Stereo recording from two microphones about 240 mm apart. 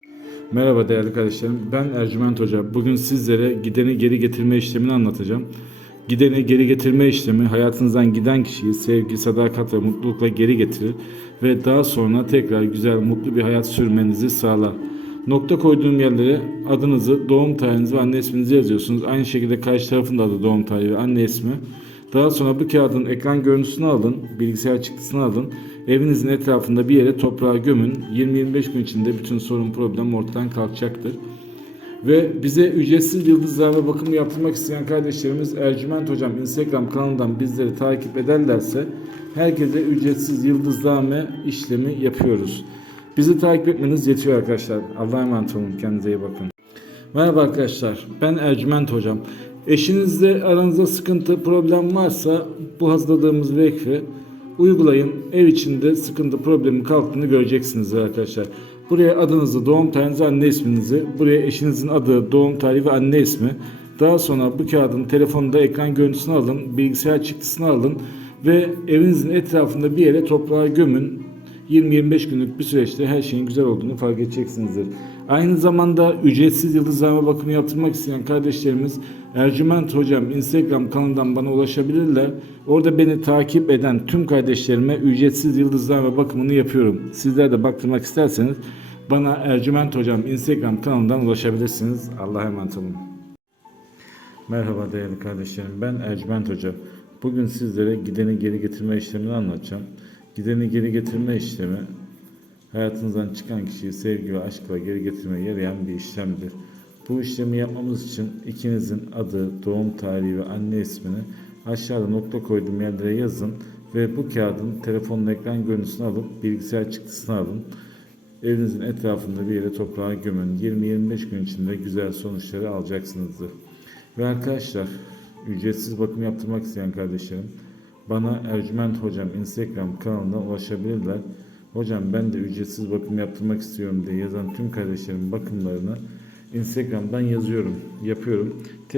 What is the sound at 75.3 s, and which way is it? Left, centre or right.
A man's voice, right.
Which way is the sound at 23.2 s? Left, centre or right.
Centre.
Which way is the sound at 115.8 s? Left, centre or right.
Centre.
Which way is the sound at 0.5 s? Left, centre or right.
Centre.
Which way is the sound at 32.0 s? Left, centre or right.
Right.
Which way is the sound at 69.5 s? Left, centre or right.
Right.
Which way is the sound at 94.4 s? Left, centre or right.
Centre.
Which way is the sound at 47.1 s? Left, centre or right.
Right.